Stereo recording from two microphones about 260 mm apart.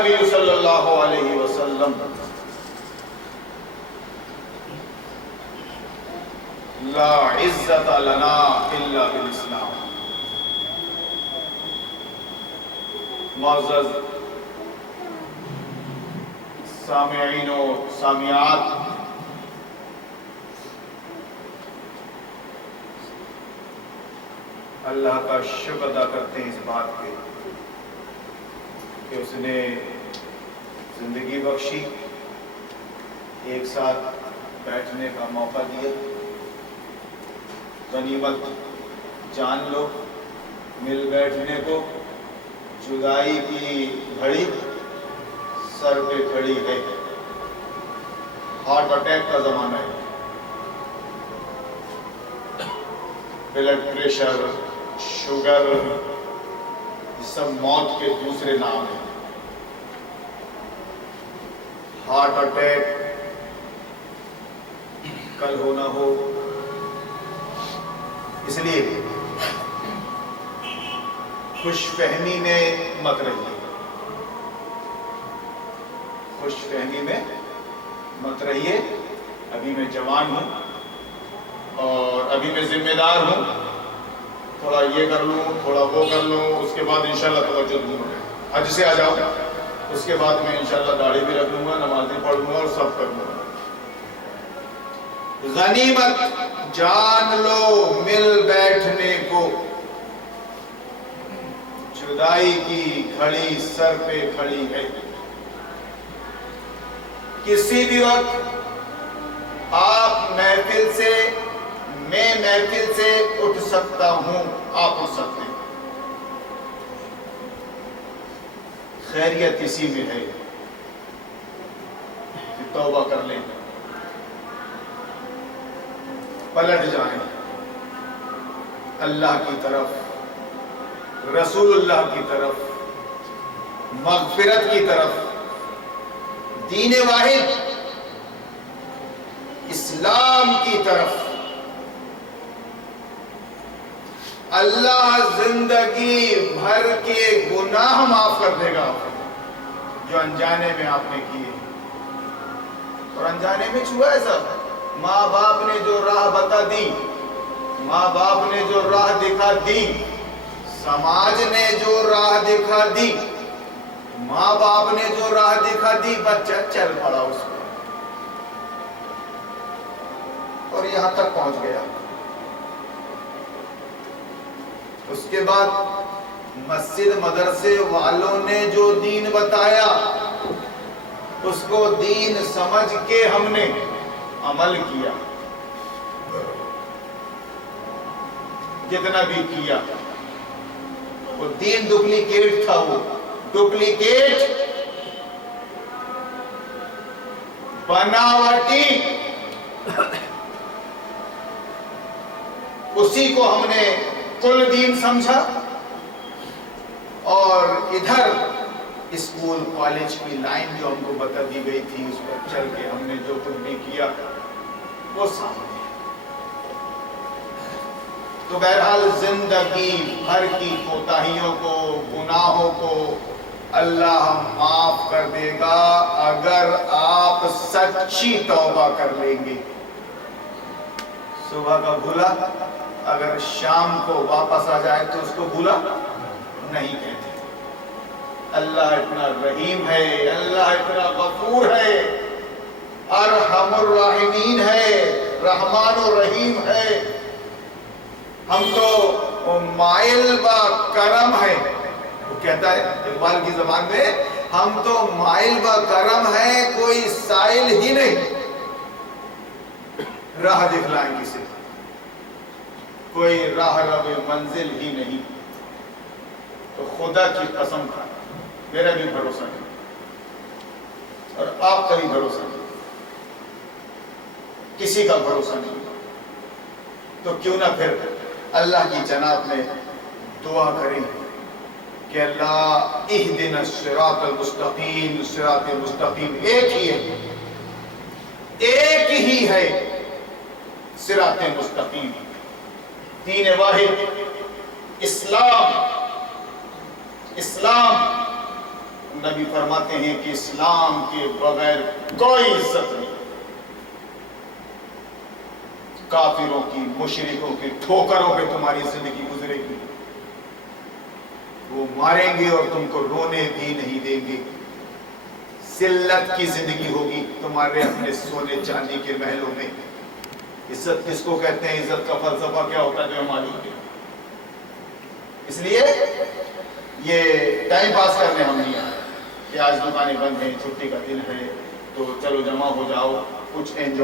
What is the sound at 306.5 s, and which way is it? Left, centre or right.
A man's voice, left.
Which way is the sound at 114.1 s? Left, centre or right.
Left.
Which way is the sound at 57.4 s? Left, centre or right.
Centre.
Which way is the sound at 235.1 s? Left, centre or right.
Left.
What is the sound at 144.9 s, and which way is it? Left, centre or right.
A man's voice, centre.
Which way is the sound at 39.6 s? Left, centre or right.
Left.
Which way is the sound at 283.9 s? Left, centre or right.
Left.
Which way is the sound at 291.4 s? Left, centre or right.
Left.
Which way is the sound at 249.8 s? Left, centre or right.
Centre.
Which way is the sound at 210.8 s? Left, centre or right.
Centre.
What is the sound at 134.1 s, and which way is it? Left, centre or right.
Speech, centre.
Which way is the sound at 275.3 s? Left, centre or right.
Left.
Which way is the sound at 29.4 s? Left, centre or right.
Centre.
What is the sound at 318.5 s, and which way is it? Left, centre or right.
A man's voice, centre.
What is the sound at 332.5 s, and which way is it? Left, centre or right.
A man's voice, left.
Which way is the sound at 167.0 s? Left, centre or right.
Centre.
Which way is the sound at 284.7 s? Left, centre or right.
Centre.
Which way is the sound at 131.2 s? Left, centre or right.
Centre.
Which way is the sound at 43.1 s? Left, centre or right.
Centre.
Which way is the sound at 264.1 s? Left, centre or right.
Left.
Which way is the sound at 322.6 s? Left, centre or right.
Centre.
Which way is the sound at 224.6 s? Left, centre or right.
Centre.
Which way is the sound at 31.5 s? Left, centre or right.
Centre.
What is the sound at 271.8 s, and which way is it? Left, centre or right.
A man's voice, centre.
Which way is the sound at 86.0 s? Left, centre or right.
Centre.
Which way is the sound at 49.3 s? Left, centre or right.
Centre.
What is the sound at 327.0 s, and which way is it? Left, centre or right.
A man's voice, centre.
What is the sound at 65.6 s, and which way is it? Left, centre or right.
Speech, left.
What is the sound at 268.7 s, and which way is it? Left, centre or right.
A man's voice, centre.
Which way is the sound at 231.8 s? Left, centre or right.
Centre.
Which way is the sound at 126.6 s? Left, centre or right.
Centre.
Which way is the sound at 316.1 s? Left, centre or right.
Centre.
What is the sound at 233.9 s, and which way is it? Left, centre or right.
A man's voice, centre.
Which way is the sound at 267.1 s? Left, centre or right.
Centre.